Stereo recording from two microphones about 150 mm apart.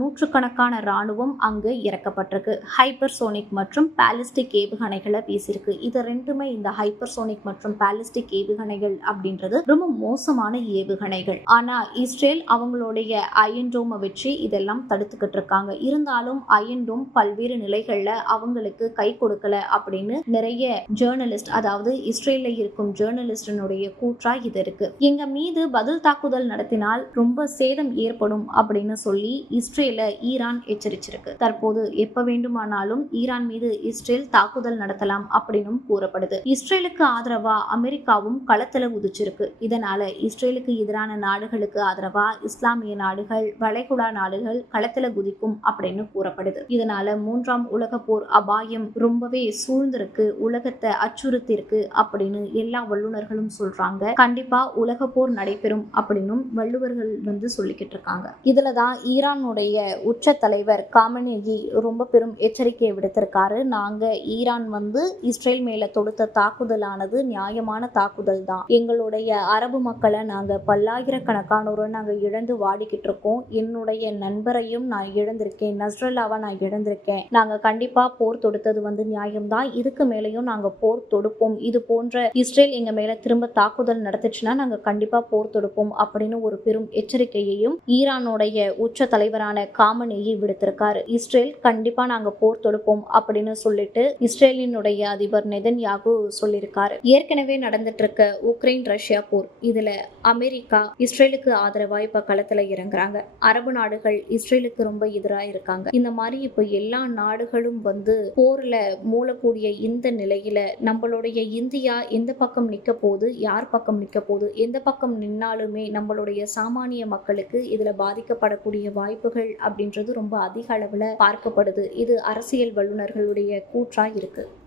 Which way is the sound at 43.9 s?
5° left (ahead or behind).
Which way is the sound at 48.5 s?
Centre (ahead or behind).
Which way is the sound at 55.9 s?
25° left (ahead or behind).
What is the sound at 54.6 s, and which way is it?
Speech, centre (ahead or behind).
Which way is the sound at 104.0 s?
75° left (ahead or behind).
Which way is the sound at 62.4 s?
15° left (ahead or behind).